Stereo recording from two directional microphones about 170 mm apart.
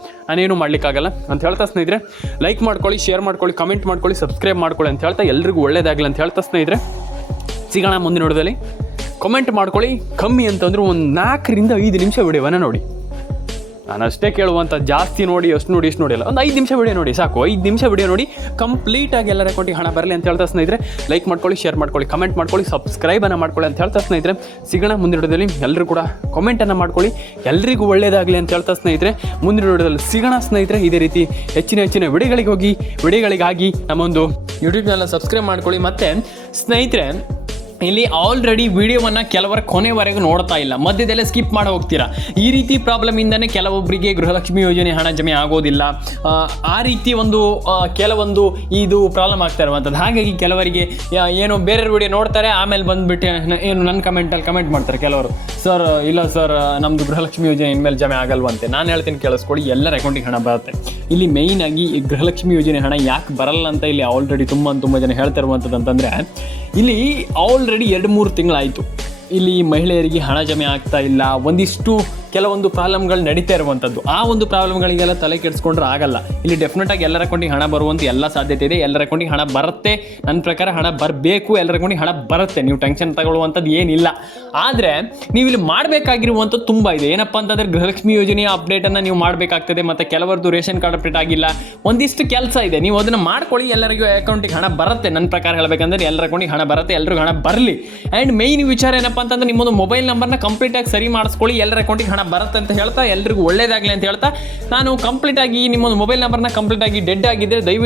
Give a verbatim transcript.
ನಾನೇನು ಮಾಡಲಿಕ್ಕಾಗಲ್ಲ ಅಂತ ಹೇಳ್ತಾ ಸ್ನೇಹಿತರೆ, ಲೈಕ್ ಮಾಡ್ಕೊಳ್ಳಿ, ಶೇರ್ ಮಾಡ್ಕೊಳ್ಳಿ, ಕಮೆಂಟ್ ಮಾಡ್ಕೊಳ್ಳಿ, ಸಬ್ಸ್ಕ್ರೈಬ್ ಮಾಡ್ಕೊಳ್ಳಿ ಅಂತ ಹೇಳ್ತಾ ಎಲ್ರಿಗೂ ಒಳ್ಳೇದಾಗಲಿ ಅಂತ ಹೇಳ್ತಾ ಸ್ನೇಹಿತರೆ, ಸಿಗೋಣ ಮುಂದಿನ ವಿಡಿಯೋದಲ್ಲಿ. ಕಮೆಂಟ್ ಮಾಡ್ಕೊಳ್ಳಿ, ಕಮ್ಮಿ ಅಂತಂದ್ರೆ ಒಂದು ನಾಲ್ಕರಿಂದ ಐದು ನಿಮಿಷ ವಿಡಿಯೋವನ್ನ ನೋಡಿ. ನಾನು ಅಷ್ಟೇ ಕೇಳುವಂಥ ಜಾಸ್ತಿ ನೋಡಿ ಅಷ್ಟು ನೋಡಿ ಇಷ್ಟು ನೋಡಿ ಅಲ್ಲ, ಒಂದು ಐದು ನಿಮಿಷ ವಿಡಿಯೋ ನೋಡಿ ಸಾಕು. ಐದು ನಿಮಿಷ ವಿಡಿಯೋ ನೋಡಿ ಕಂಪ್ಲೀಟಾಗಿ ಎಲ್ಲರ ಅಕೌಂಟಿಗೆ ಹಣ ಬರಲಿ ಅಂತ ಹೇಳ್ತಾ ಸ್ನೇಹಿತರೆ, ಲೈಕ್ ಮಾಡ್ಕೊಳ್ಳಿ, ಶೇರ್ ಮಾಡ್ಕೊಳ್ಳಿ, ಕಮೆಂಟ್ ಮಾಡ್ಕೊಳ್ಳಿ, ಸಬ್ಸ್ಕ್ರೈಬನ್ನು ಮಾಡ್ಕೊಳ್ಳಿ ಅಂತ ಹೇಳ್ತಾ ಸ್ನೇಹಿತರೆ, ಸಿಗೋಣ ಮುಂದಿನ ವಿಡಿಯೋದಲ್ಲಿ. ಎಲ್ಲರೂ ಕೂಡ ಕಮೆಂಟನ್ನು ಮಾಡ್ಕೊಳ್ಳಿ, ಎಲ್ರಿಗೂ ಒಳ್ಳೆಯದಾಗಲಿ ಅಂತ ಹೇಳ್ತಾ ಸ್ನೇಹಿತರೆ, ಮುಂದಿನ ವಿಡಿಯೋದಲ್ಲಿ ಸಿಗೋಣ ಸ್ನೇಹಿತರೆ. ಇದೇ ರೀತಿ ಹೆಚ್ಚಿನ ಹೆಚ್ಚಿನ ವಿಡಿಯೋಗಳಿಗೆ ಹೋಗಿ ವಿಡಿಯೋಗಳಿಗಾಗಿ ನಮ್ಮೊಂದು ಯೂಟ್ಯೂಬ್ ಚಾನಲ್ ಸಬ್ಸ್ಕ್ರೈಬ್ ಮಾಡ್ಕೊಳ್ಳಿ. ಮತ್ತು ಸ್ನೇಹಿತರೆ, ಇಲ್ಲಿ ಆಲ್ರೆಡಿ ವಿಡಿಯೋವನ್ನು ಕೆಲವರ ಕೊನೆವರೆಗೂ ನೋಡ್ತಾ ಇಲ್ಲ, ಮಧ್ಯದಲ್ಲೇ ಸ್ಕಿಪ್ ಮಾಡಿ ಹೋಗ್ತೀರಾ. ಈ ರೀತಿ ಪ್ರಾಬ್ಲಮಿಂದನೇ ಕೆಲವೊಬ್ಬರಿಗೆ ಗೃಹಲಕ್ಷ್ಮಿ ಯೋಜನೆ ಹಣ ಜಮೆ ಆಗೋದಿಲ್ಲ. ಆ ರೀತಿ ಒಂದು ಕೆಲವೊಂದು ಇದು ಪ್ರಾಬ್ಲಮ್ ಆಗ್ತಾ ಇರುವಂಥದ್ದು. ಹಾಗಾಗಿ ಕೆಲವರಿಗೆ ಏನು ಬೇರೆ ವಿಡಿಯೋ ನೋಡ್ತಾರೆ, ಆಮೇಲೆ ಬಂದುಬಿಟ್ಟು ಏನು ನನ್ನ ಕಮೆಂಟಲ್ಲಿ ಕಮೆಂಟ್ ಮಾಡ್ತಾರೆ ಕೆಲವರು, ಸರ್ ಇಲ್ಲ ಸರ್ ನಮ್ಮದು ಗೃಹಲಕ್ಷ್ಮಿ ಯೋಜನೆ ಇನ್ಮೇಲೆ ಜಮೆ ಆಗಲ್ವಂತೆ. ನಾನು ಹೇಳ್ತೀನಿ ಕೇಳಿಸ್ಕೊಳ್ಳಿ, ಎಲ್ಲರ ಅಕೌಂಟಿಗೆ ಹಣ ಬರುತ್ತೆ. ಇಲ್ಲಿ ಮೇಯ್ನಾಗಿ ಈ ಗೃಹಲಕ್ಷ್ಮಿ ಯೋಜನೆ ಹಣ ಯಾಕೆ ಬರಲ್ಲ ಅಂತ ಇಲ್ಲಿ ಆಲ್ರೆಡಿ ತುಂಬ ತುಂಬ ಜನ ಹೇಳ್ತಾ ಇರುವಂಥದ್ದು ಅಂತಂದರೆ, ಇಲ್ಲಿ ಆಲ್ರೆಡಿ ಎರಡು ಮೂರು ತಿಂಗಳಾಯಿತು ಇಲ್ಲಿ ಮಹಿಳೆಯರಿಗೆ ಹಣ ಜಮೆ ಆಗ್ತಾ ಇಲ್ಲ. ಒಂದಿಷ್ಟು ಕೆಲವೊಂದು ಪ್ರಾಬ್ಲಮ್ಗಳು ನಡೀತಾ ಇರುವಂಥದ್ದು. ಆ ಒಂದು ಪ್ರಾಬ್ಲಮ್ಗಳಿಗೆಲ್ಲ ತಲೆ ಕೆಡಿಸ್ಕೊಂಡ್ರೆ ಆಗಲ್ಲ. ಇಲ್ಲಿ ಡೆಫಿನೆಟಾಗಿ ಎಲ್ಲರ ಅಕೌಂಟಿಗೆ ಹಣ ಬರುವಂಥ ಎಲ್ಲ ಸಾಧ್ಯತೆ ಇದೆ. ಎಲ್ಲರ ಅಕೌಂಟಿಗೆ ಹಣ ಬರುತ್ತೆ, ನನ್ನ ಪ್ರಕಾರ ಹಣ ಬರಬೇಕು, ಎಲ್ಲರ ಅಕೌಂಟಿಗೆ ಹಣ ಬರುತ್ತೆ. ನೀವು ಟೆನ್ಷನ್ ತಗೊಳ್ಳುವಂಥದ್ದು ಏನಿಲ್ಲ. ಆದರೆ ನೀವು ಇಲ್ಲಿ ಮಾಡಬೇಕಾಗಿರುವಂಥದ್ದು ತುಂಬ ಇದೆ. ಏನಪ್ಪ ಅಂತಂದರೆ, ಗೃಹಲಕ್ಷ್ಮಿ ಯೋಜನೆಯ ಅಪ್ಡೇಟನ್ನು ನೀವು ಮಾಡಬೇಕಾಗ್ತದೆ. ಮತ್ತು ಕೆಲವರದ್ದು ರೇಷನ್ ಕಾರ್ಡ್ ಅಪ್ಡೇಟ್ ಆಗಿಲ್ಲ, ಒಂದಿಷ್ಟು ಕೆಲಸ ಇದೆ. ನೀವು ಅದನ್ನು ಮಾಡ್ಕೊಳ್ಳಿ, ಎಲ್ಲರಿಗೂ ಅಕೌಂಟಿಗೆ ಹಣ ಬರುತ್ತೆ. ನನ್ನ ಪ್ರಕಾರ ಹೇಳಬೇಕಂದ್ರೆ ಎಲ್ಲರ ಅಕೌಂಟಿಗೆ ಹಣ ಬರುತ್ತೆ, ಎಲ್ಲರಿಗೂ ಹಣ ಬರಲಿ. ಆ್ಯಂಡ್ ಮೇಯ್ನ್ ವಿಚಾರ ಏನಪ್ಪ ಅಂತಂದ್ರೆ, ನಿಮ್ಮೊಂದು ಮೊಬೈಲ್ ನಂಬರ್ನ ಕಂಪ್ಲೀಟಾಗಿ ಸರಿ ಮಾಡಿಸ್ಕೊಳ್ಳಿ, ಎಲ್ಲರ ಅಕೌಂಟಿಗೆ ಹಣ ಬರುತ್ತೆ ಅಂತ ಹೇಳ್ತಾ ಎಲ್ರಿಗೂ ಒಳ್ಳೇದಾಗಲಿ ಅಂತ ಹೇಳ್ತಾ, ನಾನು ಕಂಪ್ಲೀಟಾಗಿ ನಿಮ್ಮೊಂದು ಮೊಬೈಲ್ ನಂಬರ್ನ ಕಂಪ್ಲೀಟಾಗಿ ಡೆಡ್ ಆಗಿದ್ದರೆ ದಯವಿಟ್ಟು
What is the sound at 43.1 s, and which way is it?
Speech, 5° left (ahead or behind).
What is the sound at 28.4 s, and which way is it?
Speech, centre (ahead or behind).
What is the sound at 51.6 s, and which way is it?
Speech, centre (ahead or behind).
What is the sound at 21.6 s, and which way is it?
Speech, centre (ahead or behind).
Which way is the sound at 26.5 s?
5° left (ahead or behind).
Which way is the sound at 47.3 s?
10° left (ahead or behind).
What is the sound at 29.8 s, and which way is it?
Speech, 5° right (ahead or behind).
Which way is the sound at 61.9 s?
5° left (ahead or behind).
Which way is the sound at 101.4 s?
5° right (ahead or behind).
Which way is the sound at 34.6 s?
20° right (ahead or behind).